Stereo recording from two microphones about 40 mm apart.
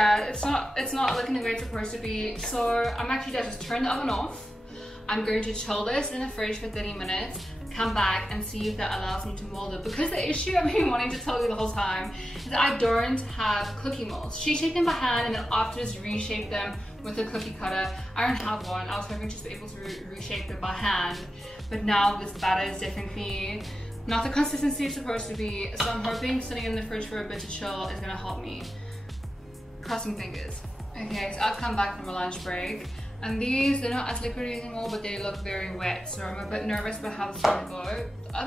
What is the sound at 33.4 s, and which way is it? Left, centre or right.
A woman's voice, left.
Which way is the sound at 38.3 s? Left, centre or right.
Left.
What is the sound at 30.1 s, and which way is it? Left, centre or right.
A woman's voice, centre.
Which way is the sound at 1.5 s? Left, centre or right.
Left.